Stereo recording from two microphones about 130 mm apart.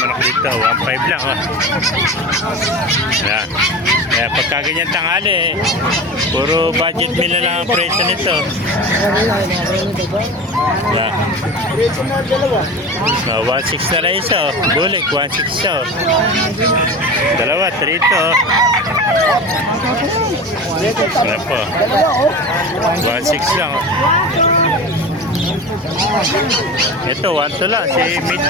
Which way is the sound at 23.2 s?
20° right (ahead or behind).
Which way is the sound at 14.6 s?
35° right (ahead or behind).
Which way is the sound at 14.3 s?
45° right (ahead or behind).